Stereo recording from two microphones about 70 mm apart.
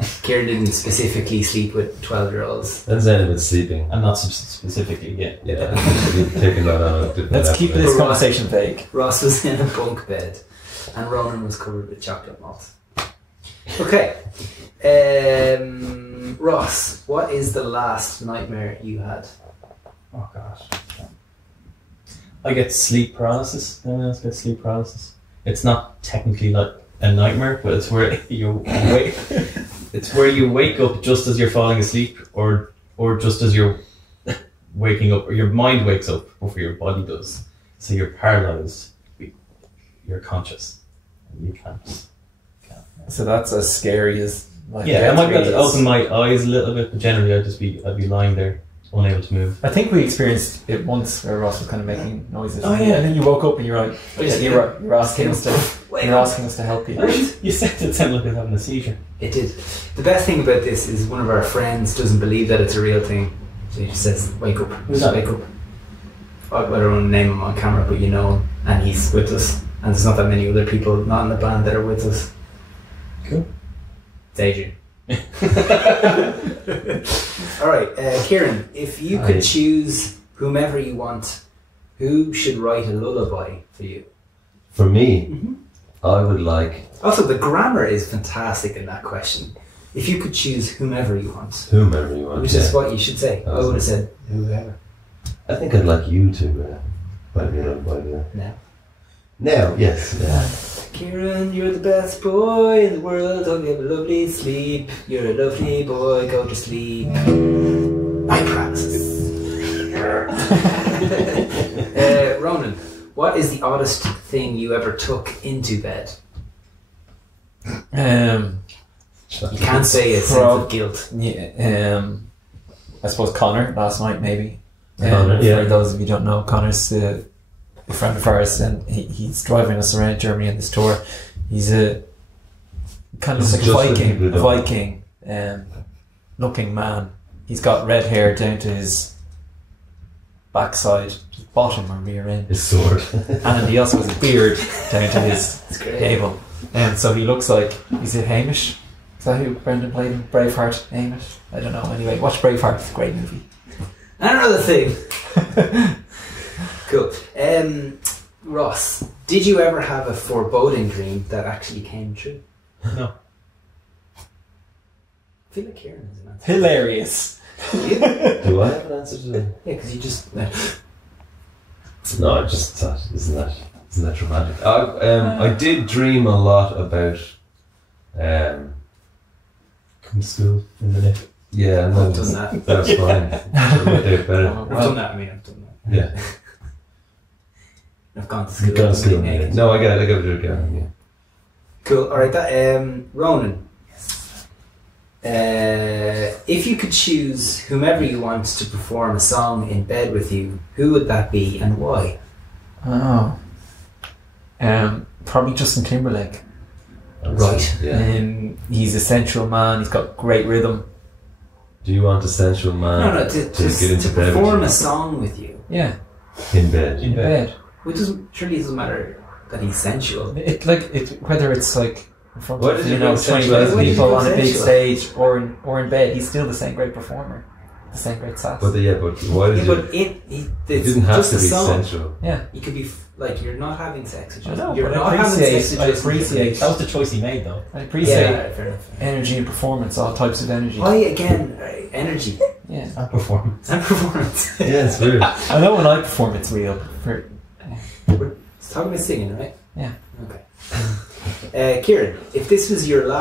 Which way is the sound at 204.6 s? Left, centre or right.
Right.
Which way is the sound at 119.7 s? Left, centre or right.
Right.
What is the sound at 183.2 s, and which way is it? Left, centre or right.
Speech, right.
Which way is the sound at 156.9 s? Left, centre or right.
Left.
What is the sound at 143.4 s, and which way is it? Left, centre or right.
Speech, right.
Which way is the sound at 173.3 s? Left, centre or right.
Centre.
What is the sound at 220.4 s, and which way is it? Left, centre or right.
Speech, right.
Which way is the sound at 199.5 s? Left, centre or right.
Left.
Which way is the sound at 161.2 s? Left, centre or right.
Left.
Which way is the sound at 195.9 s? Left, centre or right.
Left.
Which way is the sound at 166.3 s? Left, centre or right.
Right.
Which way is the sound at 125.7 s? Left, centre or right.
Right.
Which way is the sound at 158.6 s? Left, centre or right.
Left.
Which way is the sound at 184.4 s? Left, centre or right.
Right.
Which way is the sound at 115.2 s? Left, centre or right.
Left.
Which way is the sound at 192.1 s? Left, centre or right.
Left.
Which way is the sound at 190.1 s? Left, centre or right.
Right.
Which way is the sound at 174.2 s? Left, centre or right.
Centre.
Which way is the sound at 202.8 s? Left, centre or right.
Right.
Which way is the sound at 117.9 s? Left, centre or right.
Right.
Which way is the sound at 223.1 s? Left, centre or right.
Centre.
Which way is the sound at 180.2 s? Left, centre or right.
Centre.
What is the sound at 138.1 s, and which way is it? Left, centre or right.
Speech, right.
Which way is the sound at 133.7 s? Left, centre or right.
Right.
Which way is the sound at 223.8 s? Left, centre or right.
Right.